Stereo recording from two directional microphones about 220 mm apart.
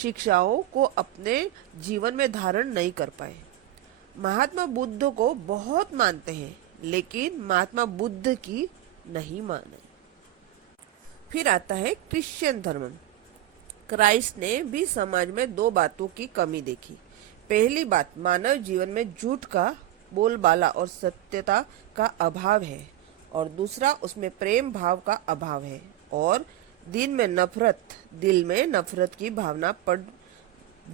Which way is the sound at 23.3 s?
25° right (ahead or behind).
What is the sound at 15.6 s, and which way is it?
A woman's voice, 40° right (ahead or behind).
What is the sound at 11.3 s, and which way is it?
Speech, 35° right (ahead or behind).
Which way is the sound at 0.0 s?
40° right (ahead or behind).